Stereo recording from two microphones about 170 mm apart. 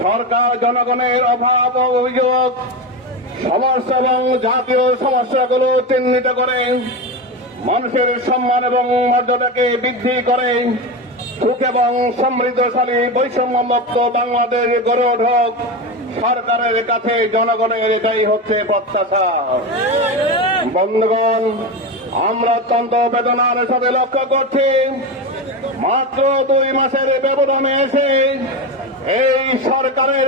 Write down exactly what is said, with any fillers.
সরকার জনগণের অভাব ও অভিযোগ সমস্যা এবং জাতীয় সমস্যাগুলো চিহ্নিত করে মানুষের সম্মান এবং মর্যাদাকে বৃদ্ধি করে সুখ এবং সমৃদ্ধশালী বৈষম্যমুক্ত বাংলাদেশ গড়ে উঠুক। সরকারের কাছে জনগণের এটাই হচ্ছে প্রত্যাশা। বন্ধুগণ, আমরা অত্যন্ত বেদনার সাথে লক্ষ্য করছি মাত্র দুই মাসের ব্যবধানে এসে এই সরকারের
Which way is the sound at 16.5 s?
35° right (ahead or behind).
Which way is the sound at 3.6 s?
35° right (ahead or behind).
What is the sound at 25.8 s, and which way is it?
A man's voice, 40° right (ahead or behind).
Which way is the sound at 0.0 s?
40° right (ahead or behind).